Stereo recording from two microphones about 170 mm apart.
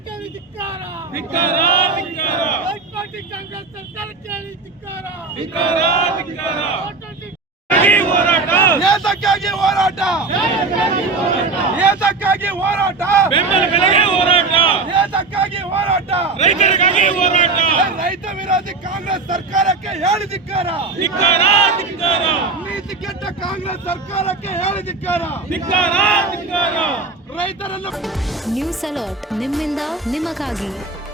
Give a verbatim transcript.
ಧಿಕ್ಕಾರ ಧಿಕ್ಕಾರ ಧಿಕ್ಕಾರ ಪಾರ್ಟಿ ಕಾಂಗ್ರೆಸ್ ಸರ್ಕಾರಕ್ಕೆ ಧಿಕ್ಕಾರ ಧಿಕ್ಕಾರ ಧಿಕ್ಕಾರ ಹೋರಾಟ ಏತಕ್ಕಾಗಿ ಹೋರಾಟ ಏತಕ್ಕಾಗಿ ಹೋರಾಟ ಬೆಂಬಲ ಬೆಲೆಗೆ ಹೋರಾಟ ಏತಕ್ಕಾಗಿ ಹೋರಾಟ ರೈತರಿಗಾಗಿ ಹೋರಾಟ ರೈತ ವಿರೋಧಿ ಕಾಂಗ್ರೆಸ್ ಸರ್ಕಾರಕ್ಕೆ ಹೇಳಿ ಧಿಕ್ಕಾರ ಧಿಕ್ಕಾರ ಧಿಕ್ಕಾರ ನೀತಿ ಕೆಟ್ಟ ಕಾಂಗ್ರೆಸ್ ಸರ್ಕಾರಕ್ಕೆ ಹೇಳಿ ಧಿಕ್ಕಾರ ಧಿಕ್ಕಾರ ಧಿಕ್ಕಾರ ರೈತರನ್ನು ನ್ಯೂಸ್ ಅಲರ್ಟ್ ನಿಮ್ಮಿಂದ ನಿಮಗಾಗಿ.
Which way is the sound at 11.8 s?
10° right (ahead or behind).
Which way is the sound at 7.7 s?
10° left (ahead or behind).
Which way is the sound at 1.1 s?
55° left (ahead or behind).